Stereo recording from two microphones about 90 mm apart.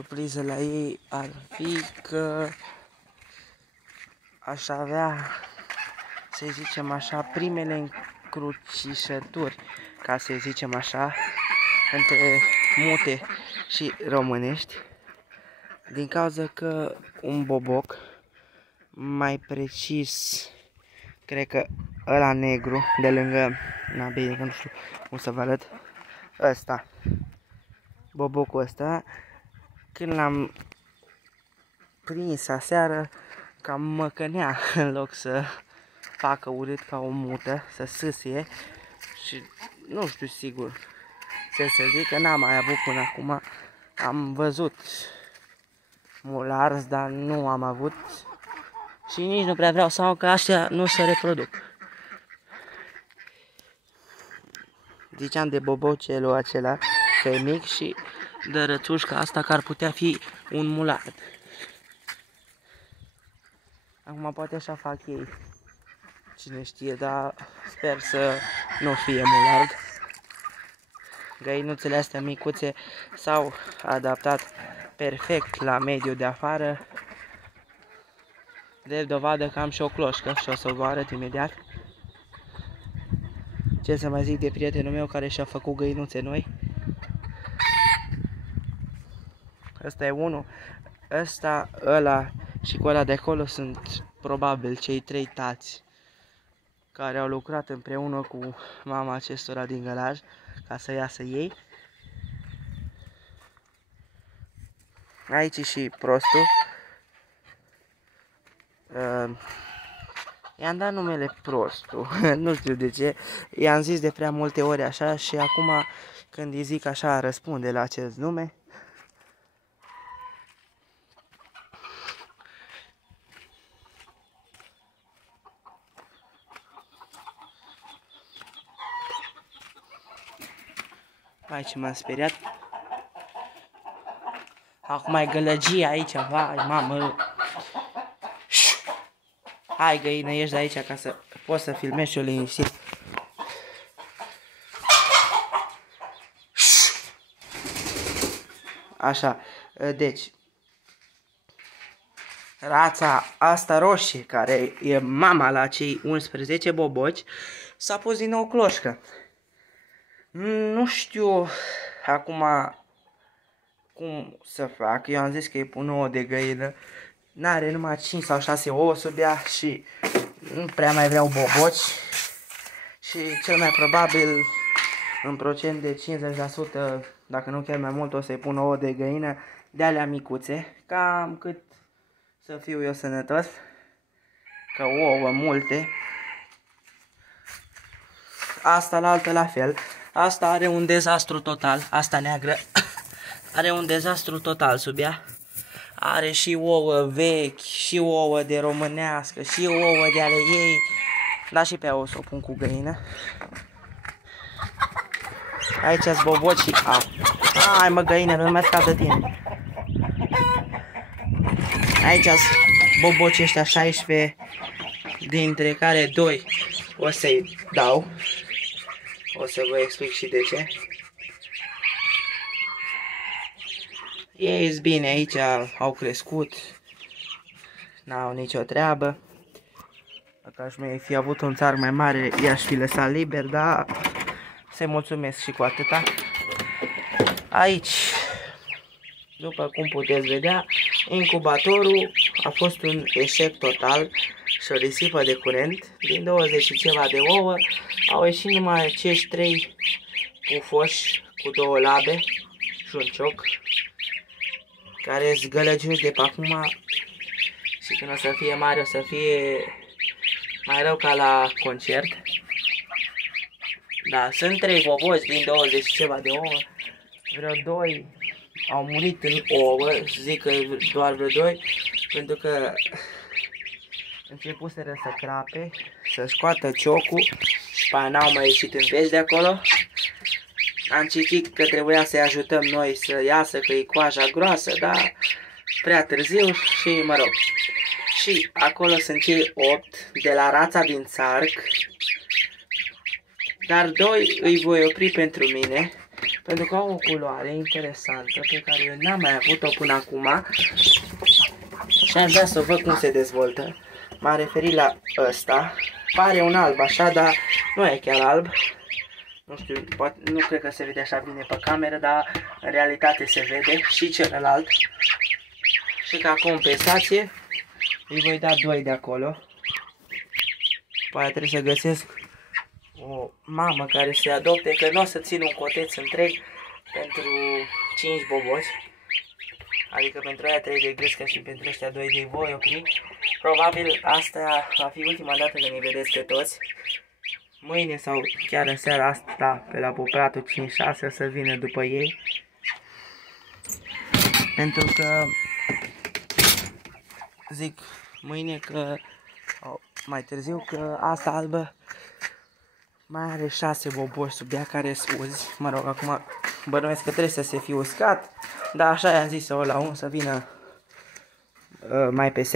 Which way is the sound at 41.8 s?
30° left (ahead or behind).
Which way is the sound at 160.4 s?
35° left (ahead or behind).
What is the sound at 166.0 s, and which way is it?
Speech, 10° left (ahead or behind).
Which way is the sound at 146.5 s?
40° left (ahead or behind).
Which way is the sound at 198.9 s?
25° left (ahead or behind).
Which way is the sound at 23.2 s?
Centre (ahead or behind).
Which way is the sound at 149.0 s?
20° left (ahead or behind).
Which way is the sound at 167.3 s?
30° left (ahead or behind).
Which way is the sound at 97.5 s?
30° left (ahead or behind).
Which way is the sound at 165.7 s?
10° right (ahead or behind).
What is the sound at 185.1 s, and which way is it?
Speech, 5° right (ahead or behind).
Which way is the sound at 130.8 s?
55° right (ahead or behind).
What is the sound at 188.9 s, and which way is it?
Speech, 20° left (ahead or behind).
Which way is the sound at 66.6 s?
45° left (ahead or behind).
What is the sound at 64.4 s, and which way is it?
Speech, 30° left (ahead or behind).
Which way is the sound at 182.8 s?
35° left (ahead or behind).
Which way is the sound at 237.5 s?
5° left (ahead or behind).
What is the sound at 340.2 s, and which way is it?
Speech, 10° right (ahead or behind).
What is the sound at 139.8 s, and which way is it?
Speech, 15° left (ahead or behind).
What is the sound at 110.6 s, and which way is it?
Speech, 30° left (ahead or behind).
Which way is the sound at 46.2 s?
30° left (ahead or behind).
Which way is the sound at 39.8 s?
30° left (ahead or behind).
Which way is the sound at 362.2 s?
20° left (ahead or behind).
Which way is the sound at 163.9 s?
5° left (ahead or behind).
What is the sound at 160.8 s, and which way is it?
Speech, 25° left (ahead or behind).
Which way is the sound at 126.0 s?
40° right (ahead or behind).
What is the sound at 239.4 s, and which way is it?
Speech, 10° left (ahead or behind).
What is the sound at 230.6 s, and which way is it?
Speech, 15° right (ahead or behind).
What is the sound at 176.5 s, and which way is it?
Speech, 30° left (ahead or behind).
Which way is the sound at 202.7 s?
45° left (ahead or behind).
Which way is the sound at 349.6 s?
15° left (ahead or behind).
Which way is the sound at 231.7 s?
5° left (ahead or behind).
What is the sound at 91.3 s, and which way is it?
Speech, 15° left (ahead or behind).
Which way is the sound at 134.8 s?
Centre (ahead or behind).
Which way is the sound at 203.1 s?
25° left (ahead or behind).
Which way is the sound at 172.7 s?
45° left (ahead or behind).